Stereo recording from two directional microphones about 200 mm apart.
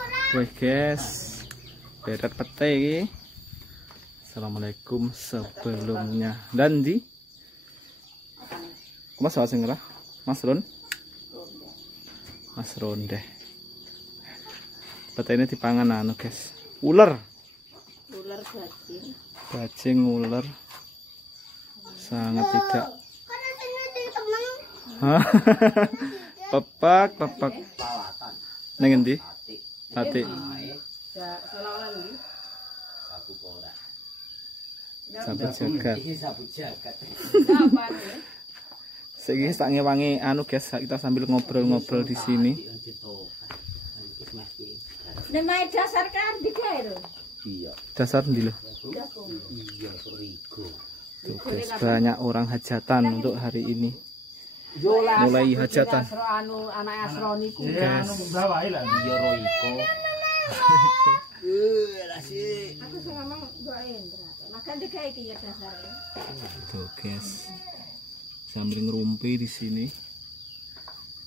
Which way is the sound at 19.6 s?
Centre (ahead or behind).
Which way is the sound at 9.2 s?
15° right (ahead or behind).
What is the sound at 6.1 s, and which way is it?
Speech, 10° right (ahead or behind).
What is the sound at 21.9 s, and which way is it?
Speech, centre (ahead or behind).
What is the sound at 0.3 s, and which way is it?
Speech, 5° right (ahead or behind).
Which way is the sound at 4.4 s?
5° right (ahead or behind).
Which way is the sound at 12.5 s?
Centre (ahead or behind).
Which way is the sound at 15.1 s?
Centre (ahead or behind).